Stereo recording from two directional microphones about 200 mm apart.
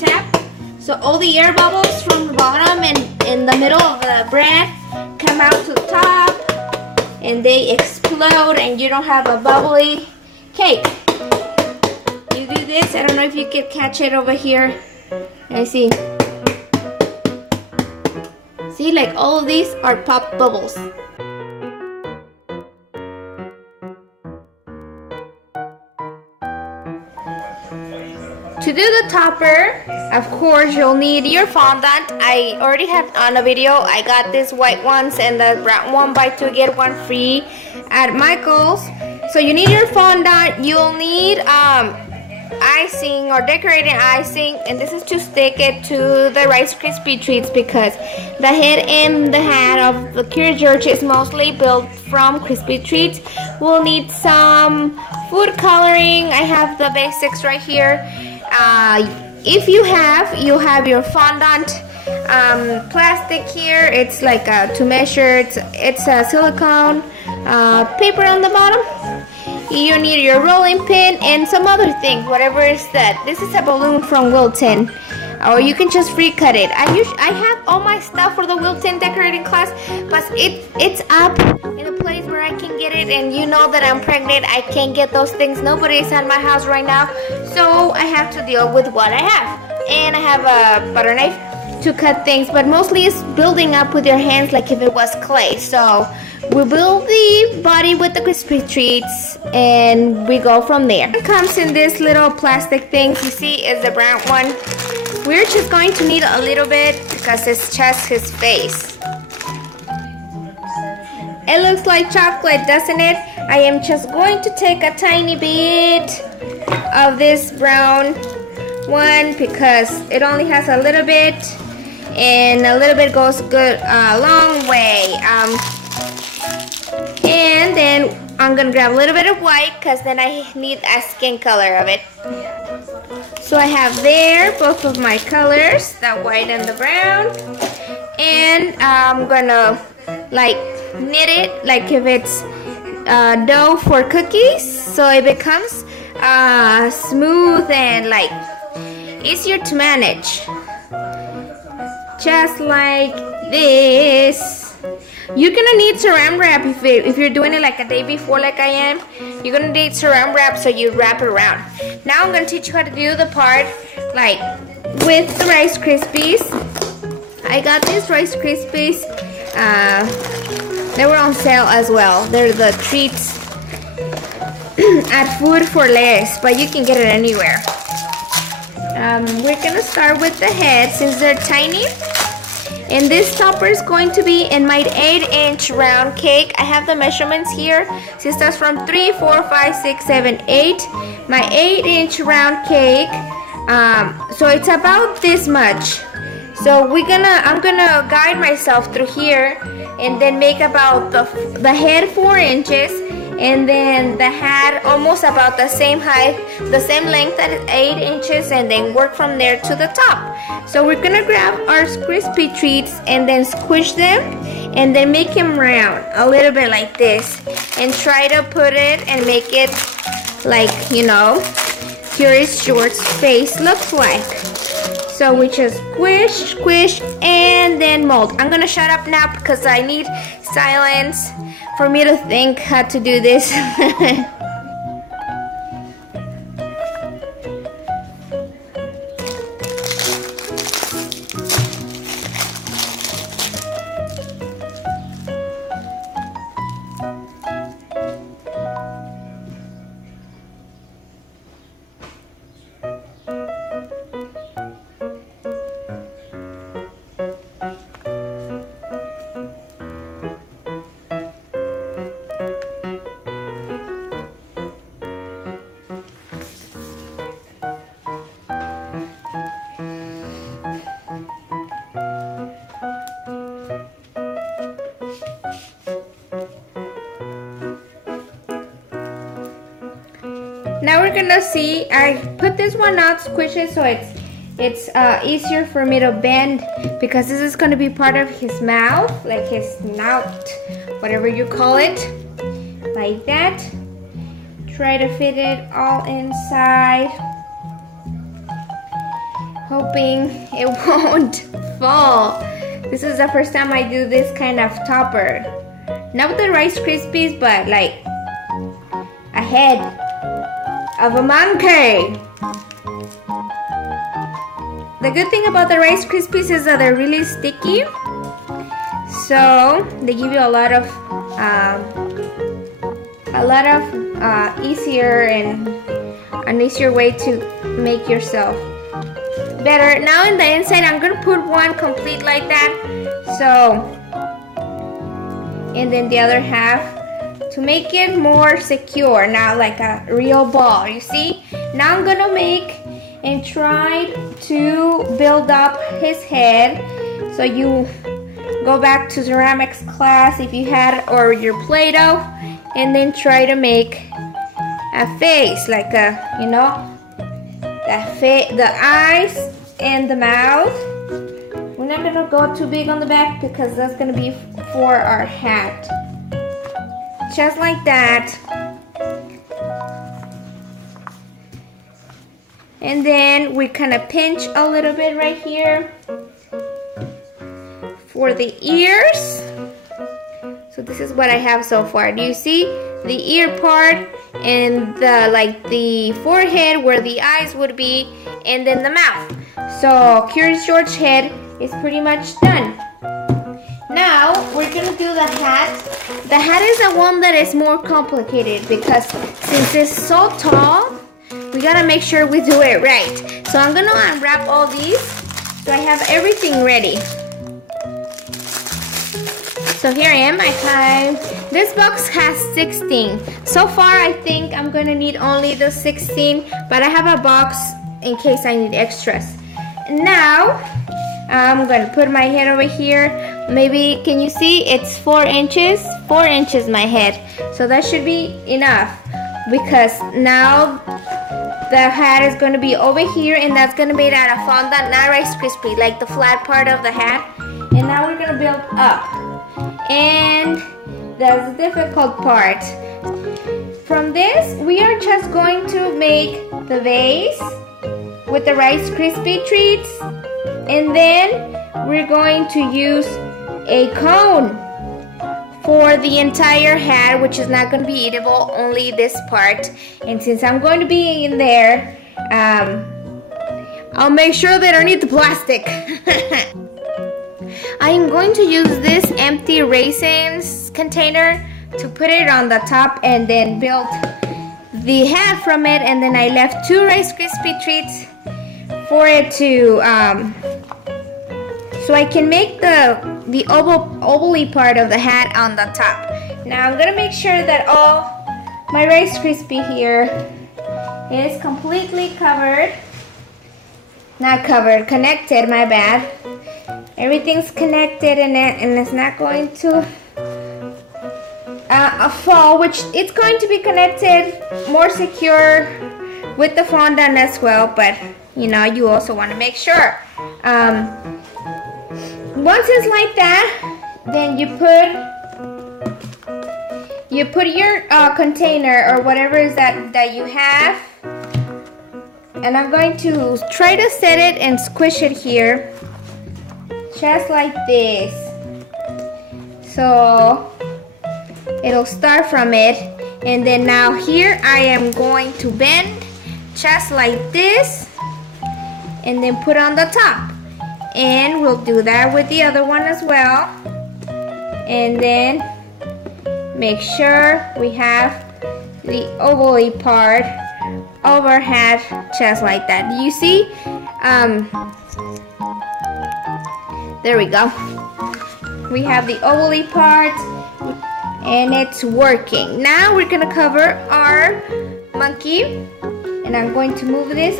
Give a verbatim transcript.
tap. So all the air bubbles from the bottom and in the middle of the bread come out to the top and they explode and you don't have a bubbly cake. You do this, I don't know if you can catch it over here. I see. See, like all of these are pop bubbles. To do the topper, of course, you'll need your fondant. I already have on a video. I got these white ones and the brown one, buy two get one free at Michael's. So you need your fondant. You'll need um, icing or decorating icing, and this is to stick it to the Rice Krispie treats because the head and the hat of the Curie George is mostly built from Krispie treats. We'll need some food coloring. I have the basics right here. Uh, if you have, you have your fondant um, plastic here. It's like a, to measure. It's, it's a silicone uh, paper on the bottom. You need your rolling pin and some other things, whatever is that. This is a balloon from Wilton, or you can just free cut it. I usually, I have all my stuff for the Wilton decorating class, but it it's up in a place where I can get it. And you know that I'm pregnant, I can't get those things. Nobody's at my house right now, so I have to deal with what I have. And I have a butter knife to cut things, but mostly it's building up with your hands like if it was clay. So we build the body with the Krispy treats and we go from there. It comes in this little plastic thing. You see is the brown one. We're just going to need a little bit because it's just his face. It looks like chocolate, doesn't it? I am just going to take a tiny bit of this brown one because it only has a little bit, and a little bit goes good a uh, long way. Um, and then I'm gonna grab a little bit of white because then I need a skin color of it. So I have there both of my colors, the white and the brown, and I'm gonna like knit it like if it's uh, dough for cookies, so it becomes uh, smooth and like easier to manage, just like this. You're gonna need saran wrap if, it, if you're doing it like a day before like I am. You're gonna need saran wrap, so you wrap it around. Now I'm gonna teach you how to do the part like with the Rice Krispies. I got these Rice Krispies. Uh, they were on sale as well. They're the treats at Food for Less, but you can get it anywhere. Um, we're gonna start with the head since they're tiny. And this topper is going to be in my eight inch round cake. I have the measurements here. So it starts from three, four, five, six, seven, eight. My eight inch round cake. Um, so it's about this much. So we're gonna, I'm gonna guide myself through here and then make about the, the head four inches. And then the hat almost about the same height, the same length at eight inches, and then work from there to the top. So we're gonna grab our Krispy treats and then squish them and then make them round a little bit like this, and try to put it and make it like, you know, Curious George's face looks like. So we just squish, squish, and then mold. I'm gonna shut up now because I need silence for me to think how to do this. Now we're gonna see, I put this one out, squish it so it's it's uh, easier for me to bend, because this is gonna be part of his mouth, like his snout, whatever you call it, like that. Try to fit it all inside. Hoping it won't fall. This is the first time I do this kind of topper. Not with the Rice Krispies, but like a head of a monkey. The good thing about the Rice Krispies is that they're really sticky. So they give you a lot of um, a lot of uh, easier and an easier way to make yourself better. Now in the inside, I'm gonna put one complete like that. So, and then the other half to make it more secure. Now like a real ball, you see? Now I'm gonna make and try to build up his head. So you go back to ceramics class if you had, or your Play-Doh, and then try to make a face, like a, you know, the fa the eyes and the mouth. We're not gonna go too big on the back because that's gonna be for our hat. Just like that. And then we kind of pinch a little bit right here for the ears. So this is what I have so far. Do you see the ear part and the like the forehead where the eyes would be, and then the mouth? So Curious George head is pretty much done. Now we're gonna do the hat. The hat is the one that is more complicated because since it's so tall, we gotta make sure we do it right. So I'm gonna unwrap all these so I have everything ready. So here I am, I have, this box has sixteen. So far I think I'm gonna need only the sixteen, but I have a box in case I need extras. Now, I'm gonna put my head over here. Maybe, can you see, it's four inches, four inches my head. So that should be enough because now the hat is gonna be over here and that's gonna be made out of fondant, not Rice Krispie, like the flat part of the hat. And now we're gonna build up. And that's the difficult part. From this, we are just going to make the vase with the Rice Krispie treats, and then we're going to use a cone for the entire hat, which is not going to be eatable, only this part. And since I'm going to be in there, um, I'll make sure that I don't eat the plastic. I am going to use this empty raisins container to put it on the top and then build the hat from it. And then I left two Rice Krispie treats for it to, um, so I can make the the oval, ovally part of the hat on the top. Now I'm gonna make sure that all my Rice Krispie here is completely covered. Not covered, connected, my bad. Everything's connected in it and it's not going to uh, fall, which it's going to be connected more secure with the fondant as well, but you know, you also want to make sure. Um, once it's like that, then you put you put your uh, container or whatever is that that you have, and I'm going to try to set it and squish it here. Just like this. So it'll start from it, and then now here I am going to bend just like this and then put on the top, and we'll do that with the other one as well. And then make sure we have the ovally part of our hat just like that. Do you see? Um, There we go. We have the ovally part and it's working. Now we're gonna cover our monkey, and I'm going to move this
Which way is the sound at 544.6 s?
50° left (ahead or behind).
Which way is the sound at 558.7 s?
50° left (ahead or behind).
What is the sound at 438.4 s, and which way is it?
A woman's voice, 50° left (ahead or behind).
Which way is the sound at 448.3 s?
40° left (ahead or behind).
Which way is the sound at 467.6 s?
50° left (ahead or behind).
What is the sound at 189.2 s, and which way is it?
A woman's voice, 50° left (ahead or behind).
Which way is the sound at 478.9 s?
50° left (ahead or behind).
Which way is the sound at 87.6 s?
45° left (ahead or behind).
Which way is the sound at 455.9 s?
50° left (ahead or behind).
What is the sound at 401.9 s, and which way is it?
Speech, 50° left (ahead or behind).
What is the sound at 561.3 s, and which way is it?
Speech, 45° left (ahead or behind).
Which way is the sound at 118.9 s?
45° left (ahead or behind).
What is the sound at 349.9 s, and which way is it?
A woman's voice, 40° left (ahead or behind).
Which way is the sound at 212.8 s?
40° left (ahead or behind).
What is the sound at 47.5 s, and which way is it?
A woman's voice, 35° left (ahead or behind).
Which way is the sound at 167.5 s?
45° left (ahead or behind).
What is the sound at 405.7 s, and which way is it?
Speech, 55° left (ahead or behind).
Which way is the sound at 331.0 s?
55° left (ahead or behind).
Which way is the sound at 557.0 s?
45° left (ahead or behind).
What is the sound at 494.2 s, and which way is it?
A woman's voice, 45° left (ahead or behind).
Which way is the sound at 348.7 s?
50° left (ahead or behind).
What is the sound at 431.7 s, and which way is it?
A woman's voice, 50° left (ahead or behind).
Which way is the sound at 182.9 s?
50° left (ahead or behind).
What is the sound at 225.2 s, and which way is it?
A woman's voice, 50° left (ahead or behind).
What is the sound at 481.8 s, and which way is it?
A woman's voice, 50° left (ahead or behind).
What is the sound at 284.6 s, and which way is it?
A woman's voice, 50° left (ahead or behind).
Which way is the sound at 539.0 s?
50° left (ahead or behind).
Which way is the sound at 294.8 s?
50° left (ahead or behind).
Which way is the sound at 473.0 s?
50° left (ahead or behind).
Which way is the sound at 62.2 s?
45° left (ahead or behind).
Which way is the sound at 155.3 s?
50° left (ahead or behind).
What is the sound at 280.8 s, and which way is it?
A woman's voice, 50° left (ahead or behind).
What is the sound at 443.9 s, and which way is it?
A woman's voice, 50° left (ahead or behind).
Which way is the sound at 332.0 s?
50° left (ahead or behind).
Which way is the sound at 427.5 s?
50° left (ahead or behind).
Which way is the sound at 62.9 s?
45° left (ahead or behind).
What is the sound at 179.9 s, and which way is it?
Speech, 50° left (ahead or behind).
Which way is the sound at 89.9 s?
35° left (ahead or behind).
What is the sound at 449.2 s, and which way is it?
A woman's voice, 45° left (ahead or behind).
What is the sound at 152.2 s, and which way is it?
A woman's voice, 50° left (ahead or behind).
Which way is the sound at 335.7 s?
50° left (ahead or behind).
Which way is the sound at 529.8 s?
50° left (ahead or behind).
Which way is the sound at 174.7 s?
55° left (ahead or behind).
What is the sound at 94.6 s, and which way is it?
A woman's voice, 35° left (ahead or behind).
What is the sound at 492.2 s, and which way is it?
A woman's voice, 50° left (ahead or behind).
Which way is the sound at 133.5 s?
40° left (ahead or behind).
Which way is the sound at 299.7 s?
50° left (ahead or behind).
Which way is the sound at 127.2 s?
50° left (ahead or behind).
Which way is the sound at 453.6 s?
45° left (ahead or behind).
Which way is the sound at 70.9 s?
40° left (ahead or behind).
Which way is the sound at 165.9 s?
45° left (ahead or behind).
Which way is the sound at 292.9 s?
50° left (ahead or behind).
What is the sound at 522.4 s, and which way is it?
A woman's voice, 45° left (ahead or behind).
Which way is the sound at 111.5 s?
35° left (ahead or behind).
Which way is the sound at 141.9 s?
45° left (ahead or behind).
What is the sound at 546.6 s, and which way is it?
Speech, 50° left (ahead or behind).